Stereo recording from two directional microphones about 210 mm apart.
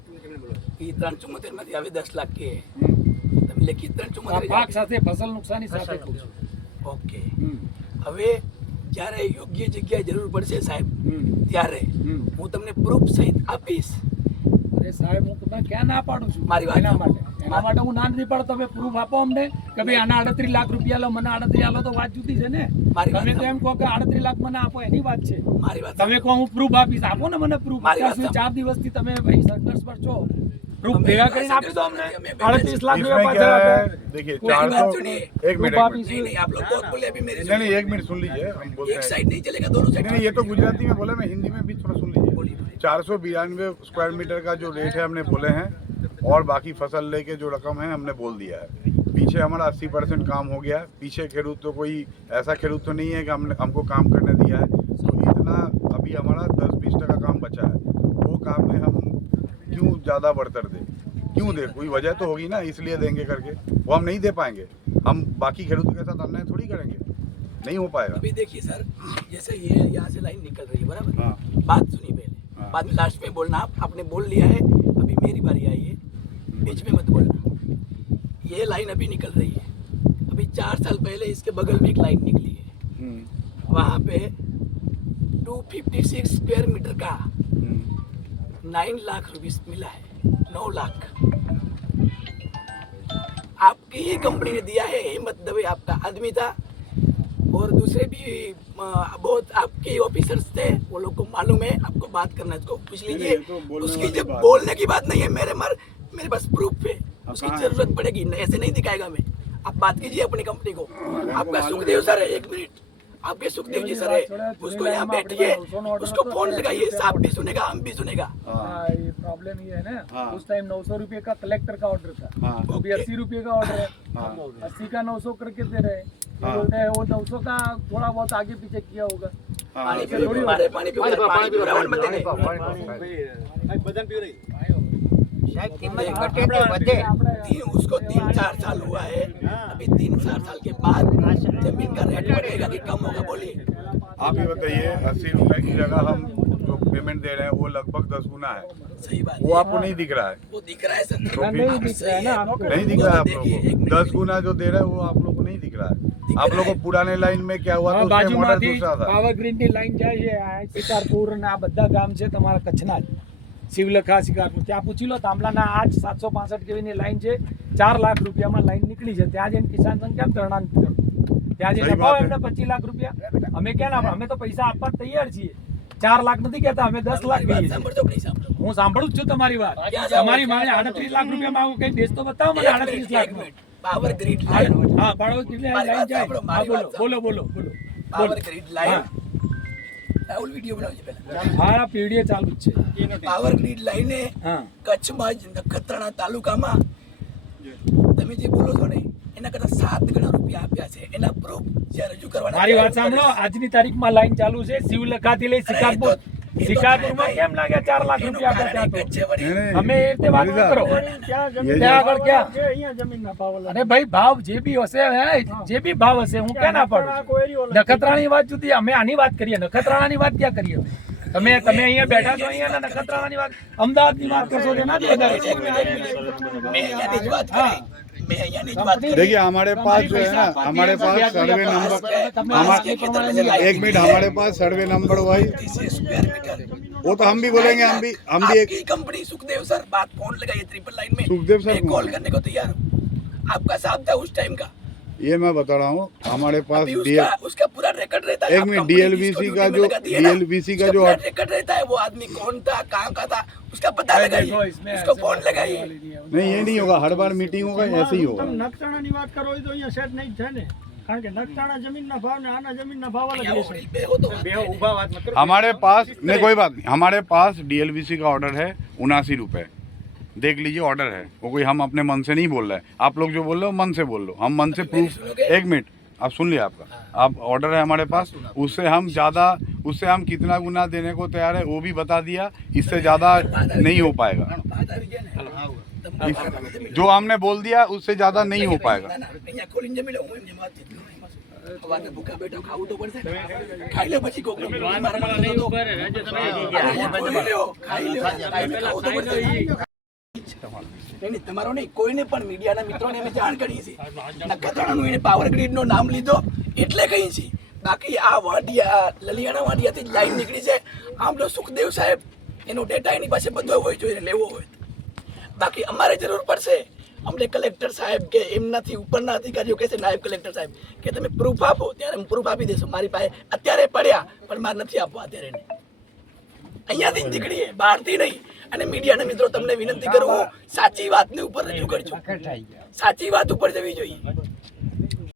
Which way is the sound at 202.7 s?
45° left (ahead or behind).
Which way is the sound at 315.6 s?
5° right (ahead or behind).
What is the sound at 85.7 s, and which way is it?
Speech, 5° right (ahead or behind).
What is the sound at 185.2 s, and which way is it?
A man's voice, 50° left (ahead or behind).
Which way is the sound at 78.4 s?
Centre (ahead or behind).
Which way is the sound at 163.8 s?
50° left (ahead or behind).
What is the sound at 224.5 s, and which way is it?
Speech, 45° left (ahead or behind).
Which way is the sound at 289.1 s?
50° right (ahead or behind).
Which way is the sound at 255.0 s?
5° right (ahead or behind).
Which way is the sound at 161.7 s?
35° left (ahead or behind).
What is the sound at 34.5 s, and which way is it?
Speech, 55° left (ahead or behind).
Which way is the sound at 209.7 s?
10° left (ahead or behind).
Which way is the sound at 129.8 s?
5° right (ahead or behind).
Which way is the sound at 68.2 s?
50° left (ahead or behind).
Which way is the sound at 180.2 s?
55° left (ahead or behind).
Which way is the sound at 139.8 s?
Centre (ahead or behind).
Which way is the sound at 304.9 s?
30° right (ahead or behind).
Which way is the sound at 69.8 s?
15° left (ahead or behind).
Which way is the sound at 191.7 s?
45° left (ahead or behind).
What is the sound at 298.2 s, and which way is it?
Speech, centre (ahead or behind).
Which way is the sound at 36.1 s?
50° left (ahead or behind).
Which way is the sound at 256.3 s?
40° left (ahead or behind).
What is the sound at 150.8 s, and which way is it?
Speech, 50° left (ahead or behind).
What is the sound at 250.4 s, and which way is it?
Speech, 45° left (ahead or behind).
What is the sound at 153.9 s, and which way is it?
Speech, centre (ahead or behind).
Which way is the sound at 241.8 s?
10° right (ahead or behind).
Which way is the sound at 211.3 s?
25° left (ahead or behind).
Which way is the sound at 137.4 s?
Centre (ahead or behind).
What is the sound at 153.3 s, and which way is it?
Speech, 50° left (ahead or behind).